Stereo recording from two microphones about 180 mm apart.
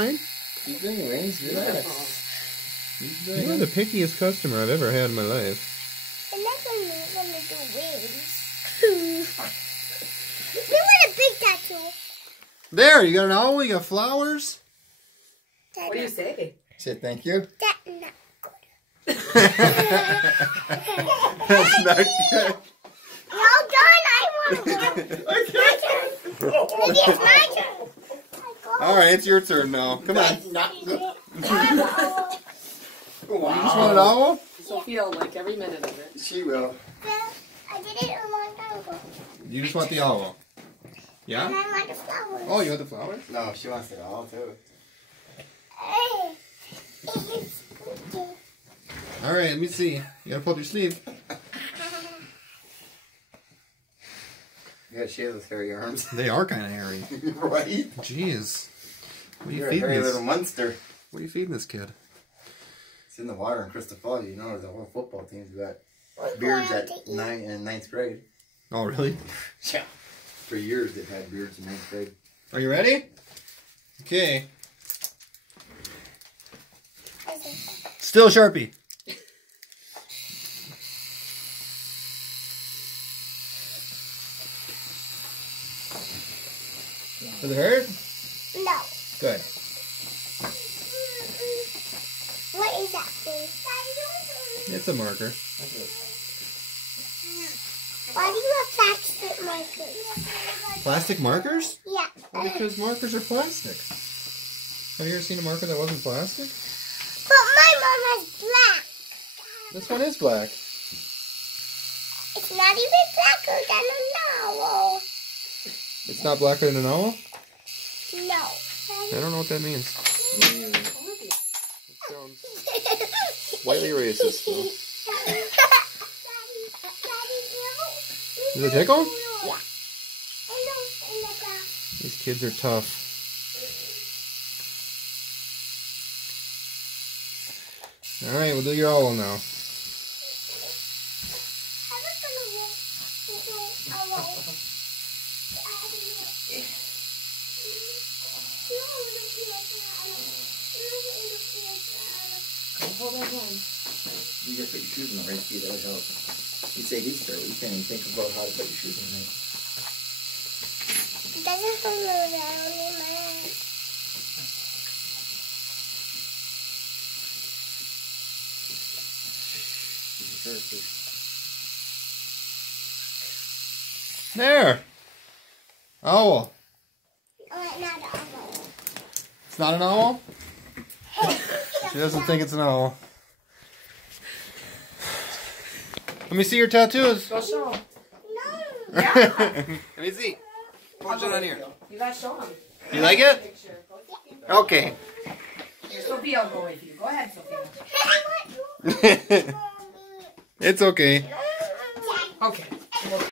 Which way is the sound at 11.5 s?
35° right (ahead or behind).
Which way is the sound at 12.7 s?
Centre (ahead or behind).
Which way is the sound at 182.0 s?
20° left (ahead or behind).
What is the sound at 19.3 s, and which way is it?
Speech, 15° left (ahead or behind).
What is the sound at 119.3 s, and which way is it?
Speech, 25° right (ahead or behind).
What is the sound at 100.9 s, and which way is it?
Speech, 45° right (ahead or behind).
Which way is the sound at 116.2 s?
30° right (ahead or behind).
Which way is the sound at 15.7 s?
60° right (ahead or behind).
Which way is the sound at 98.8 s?
15° left (ahead or behind).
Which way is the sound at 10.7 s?
50° right (ahead or behind).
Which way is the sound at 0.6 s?
30° right (ahead or behind).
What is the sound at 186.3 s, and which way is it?
Speech, centre (ahead or behind).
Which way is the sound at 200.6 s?
5° right (ahead or behind).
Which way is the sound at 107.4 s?
15° right (ahead or behind).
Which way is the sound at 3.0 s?
30° right (ahead or behind).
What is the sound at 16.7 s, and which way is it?
A child's voice, 45° right (ahead or behind).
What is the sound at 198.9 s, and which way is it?
Speech, 5° right (ahead or behind).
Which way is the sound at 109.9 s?
25° right (ahead or behind).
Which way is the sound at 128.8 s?
25° right (ahead or behind).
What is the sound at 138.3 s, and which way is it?
Speech, 30° right (ahead or behind).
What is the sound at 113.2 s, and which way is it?
Music, 30° right (ahead or behind).